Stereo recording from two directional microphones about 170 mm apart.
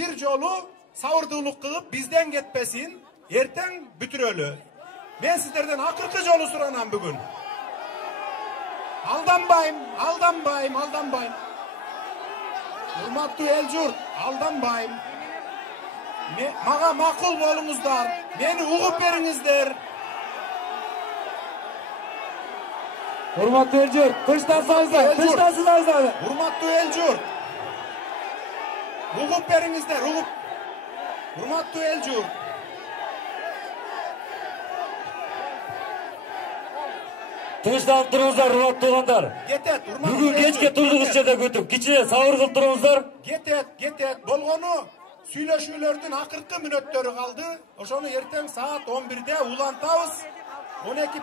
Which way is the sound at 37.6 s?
35° right (ahead or behind).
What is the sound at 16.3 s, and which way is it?
A man's voice, 35° right (ahead or behind).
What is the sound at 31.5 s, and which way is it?
Speech, 35° right (ahead or behind).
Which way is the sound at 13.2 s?
35° right (ahead or behind).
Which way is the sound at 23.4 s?
35° right (ahead or behind).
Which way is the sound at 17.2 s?
35° right (ahead or behind).